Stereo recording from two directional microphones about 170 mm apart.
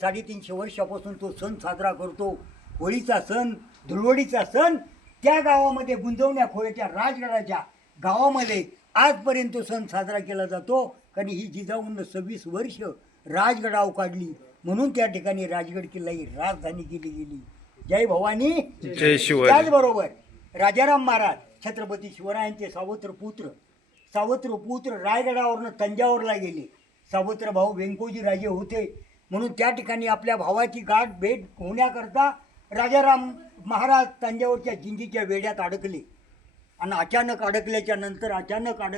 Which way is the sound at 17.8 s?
25° right (ahead or behind).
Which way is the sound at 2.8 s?
35° right (ahead or behind).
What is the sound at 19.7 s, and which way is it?
A man's voice, 30° right (ahead or behind).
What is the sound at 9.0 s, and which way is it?
A man's voice, 30° right (ahead or behind).